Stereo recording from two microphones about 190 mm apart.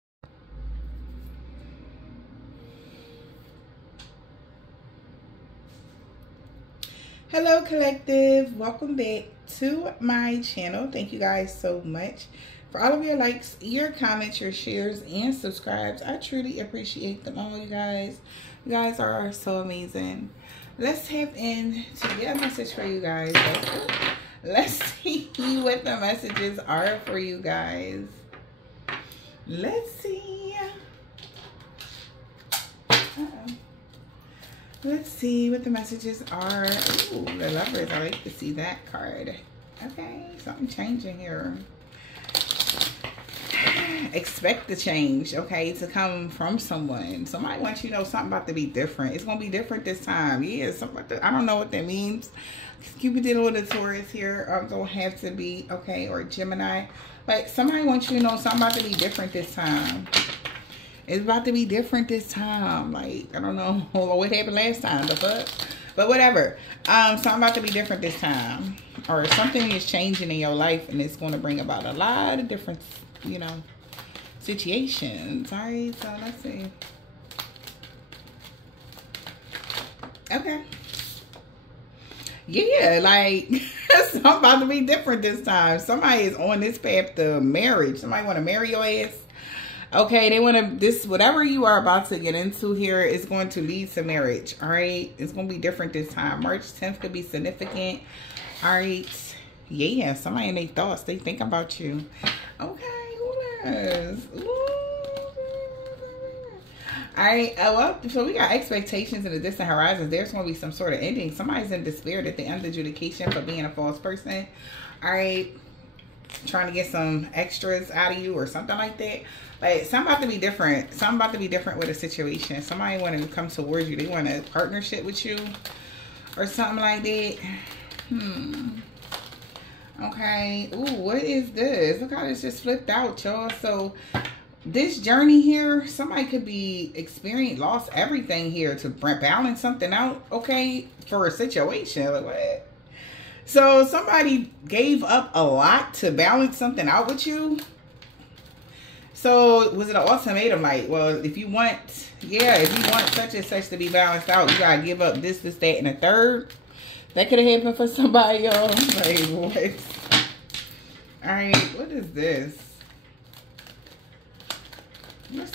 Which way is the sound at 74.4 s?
40° left (ahead or behind).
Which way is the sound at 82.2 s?
50° left (ahead or behind).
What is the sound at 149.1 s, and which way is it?
Speech, 60° left (ahead or behind).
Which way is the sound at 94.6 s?
50° left (ahead or behind).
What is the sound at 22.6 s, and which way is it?
Speech, 60° left (ahead or behind).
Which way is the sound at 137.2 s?
50° left (ahead or behind).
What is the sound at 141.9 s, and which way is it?
Speech, 50° left (ahead or behind).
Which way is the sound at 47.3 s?
60° left (ahead or behind).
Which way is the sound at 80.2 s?
50° left (ahead or behind).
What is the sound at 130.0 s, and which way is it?
Speech, 55° left (ahead or behind).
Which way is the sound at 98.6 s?
45° left (ahead or behind).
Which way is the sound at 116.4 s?
55° left (ahead or behind).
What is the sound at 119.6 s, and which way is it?
Speech, 65° left (ahead or behind).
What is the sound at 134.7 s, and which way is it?
Speech, 55° left (ahead or behind).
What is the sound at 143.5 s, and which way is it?
Speech, 55° left (ahead or behind).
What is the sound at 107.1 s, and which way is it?
Speech, 55° left (ahead or behind).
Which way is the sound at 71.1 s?
30° left (ahead or behind).